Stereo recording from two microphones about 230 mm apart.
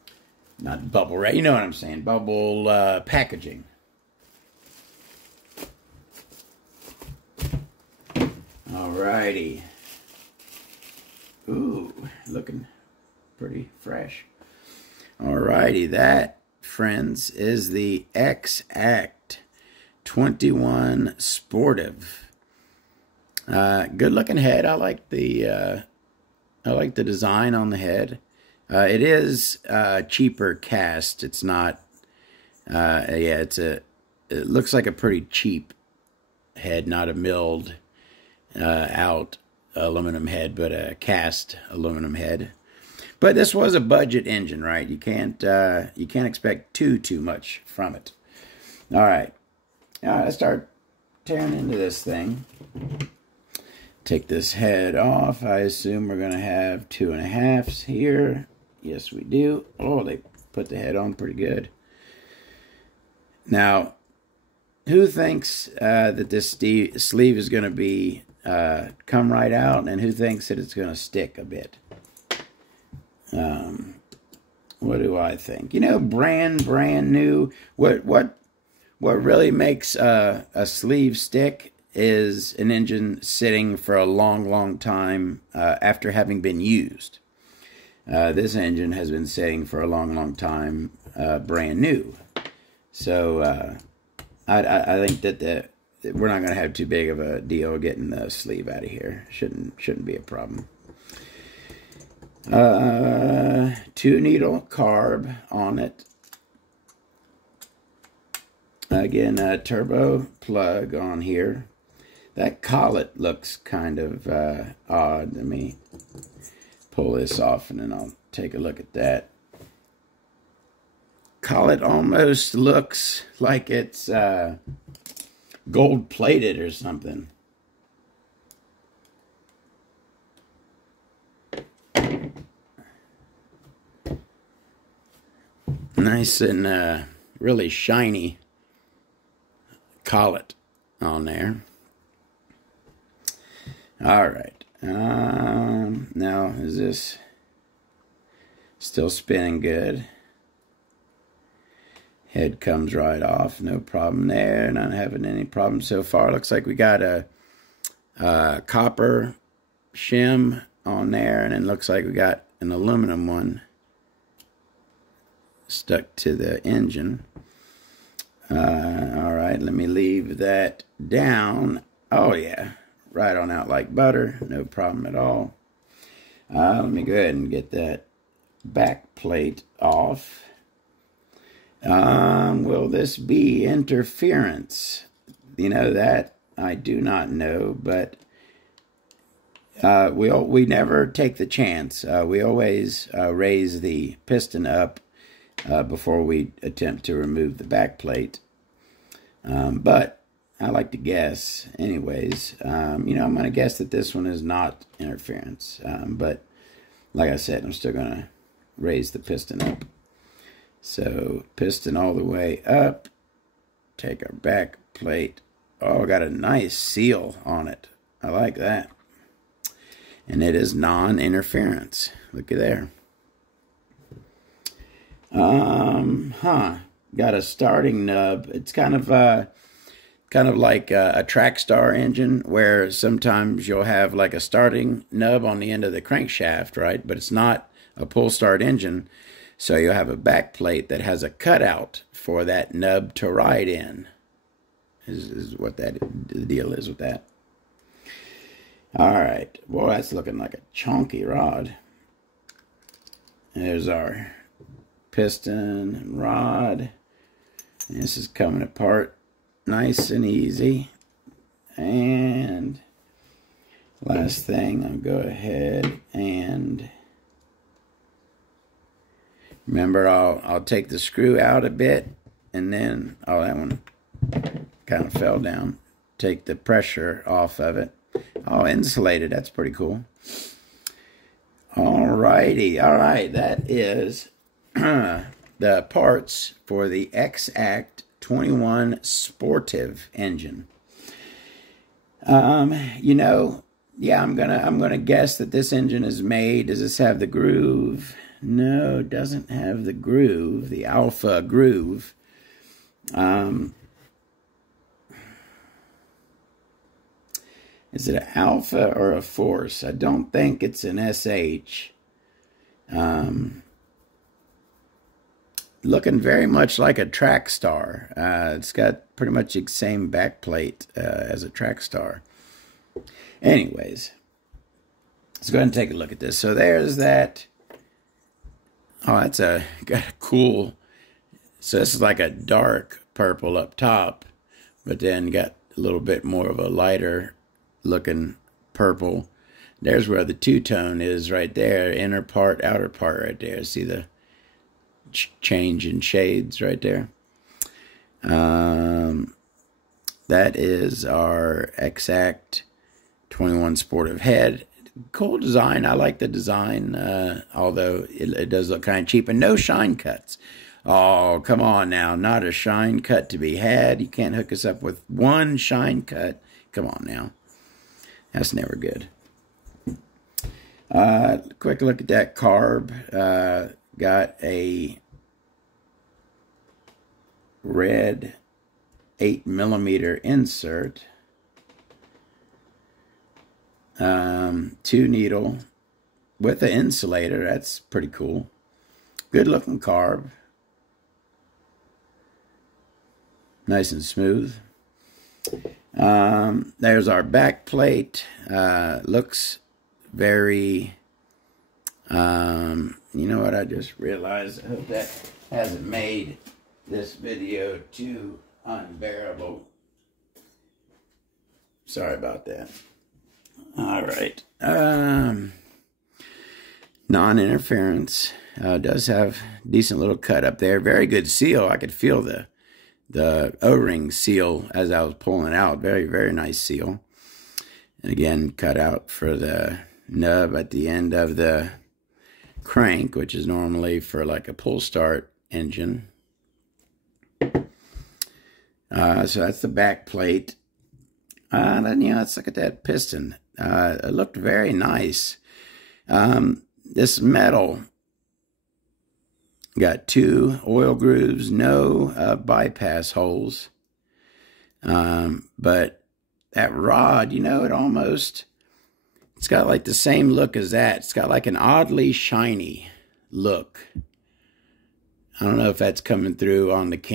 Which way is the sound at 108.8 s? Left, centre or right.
Right.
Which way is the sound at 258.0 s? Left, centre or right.
Right.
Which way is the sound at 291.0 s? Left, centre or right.
Right.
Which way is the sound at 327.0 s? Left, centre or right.
Right.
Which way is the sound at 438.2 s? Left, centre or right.
Right.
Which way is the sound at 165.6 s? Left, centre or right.
Right.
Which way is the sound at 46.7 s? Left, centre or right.
Right.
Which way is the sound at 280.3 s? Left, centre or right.
Right.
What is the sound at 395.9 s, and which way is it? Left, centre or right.
Speech, right.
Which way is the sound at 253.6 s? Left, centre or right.
Right.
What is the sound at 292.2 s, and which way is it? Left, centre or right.
Speech, right.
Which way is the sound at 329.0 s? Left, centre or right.
Right.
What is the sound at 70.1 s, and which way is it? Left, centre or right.
Speech, right.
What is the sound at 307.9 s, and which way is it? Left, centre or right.
Speech, right.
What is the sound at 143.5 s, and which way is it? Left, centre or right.
Speech, right.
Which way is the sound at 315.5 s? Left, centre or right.
Right.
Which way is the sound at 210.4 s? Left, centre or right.
Right.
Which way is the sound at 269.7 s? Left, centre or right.
Right.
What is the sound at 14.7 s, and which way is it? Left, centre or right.
Speech, right.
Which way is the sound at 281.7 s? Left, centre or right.
Right.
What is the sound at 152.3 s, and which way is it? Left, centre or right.
Speech, right.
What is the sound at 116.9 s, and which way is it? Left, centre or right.
Speech, right.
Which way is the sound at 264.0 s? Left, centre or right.
Right.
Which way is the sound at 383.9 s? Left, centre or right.
Right.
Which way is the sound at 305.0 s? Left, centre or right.
Right.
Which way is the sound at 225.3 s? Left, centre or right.
Right.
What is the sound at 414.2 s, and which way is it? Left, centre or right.
Speech, right.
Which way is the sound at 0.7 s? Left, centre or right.
Right.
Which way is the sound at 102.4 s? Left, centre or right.
Right.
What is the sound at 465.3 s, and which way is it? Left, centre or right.
Speech, right.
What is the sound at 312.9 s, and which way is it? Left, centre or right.
Speech, right.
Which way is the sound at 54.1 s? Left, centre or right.
Right.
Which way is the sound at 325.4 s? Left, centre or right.
Right.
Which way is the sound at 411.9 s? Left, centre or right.
Right.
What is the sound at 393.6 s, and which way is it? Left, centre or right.
Speech, right.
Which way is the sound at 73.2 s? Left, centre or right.
Right.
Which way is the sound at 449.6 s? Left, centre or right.
Right.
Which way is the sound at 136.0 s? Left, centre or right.
Right.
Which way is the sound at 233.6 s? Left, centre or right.
Right.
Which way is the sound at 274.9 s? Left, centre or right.
Right.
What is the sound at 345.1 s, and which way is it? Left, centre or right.
Speech, right.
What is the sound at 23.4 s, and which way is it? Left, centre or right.
Speech, right.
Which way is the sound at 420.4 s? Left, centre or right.
Right.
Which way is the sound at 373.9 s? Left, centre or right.
Right.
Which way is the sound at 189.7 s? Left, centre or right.
Right.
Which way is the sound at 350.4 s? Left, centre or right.
Right.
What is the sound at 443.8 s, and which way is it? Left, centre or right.
Speech, right.